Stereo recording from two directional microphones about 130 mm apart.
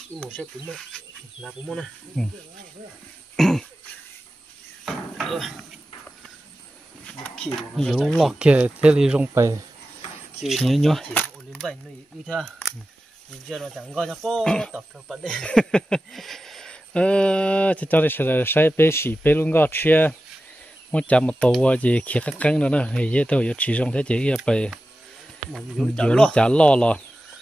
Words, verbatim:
Ini mau saya puma, lah puma na. Yếu lọt kìa thế thì rong bày nhớ nhớ Olim bày nó như thế giờ nó chẳng có cho po tập trong bận đấy ờ cho cho đây là sai bé xỉ bé luôn gọt chia muốn chạm một tổ gì kia các căng nữa nè thì dễ tôi chỉ rong thế chỉ bày giờ nó chả lo lo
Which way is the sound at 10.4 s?
Centre (ahead or behind).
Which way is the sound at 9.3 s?
20° right (ahead or behind).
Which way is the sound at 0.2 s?
10° left (ahead or behind).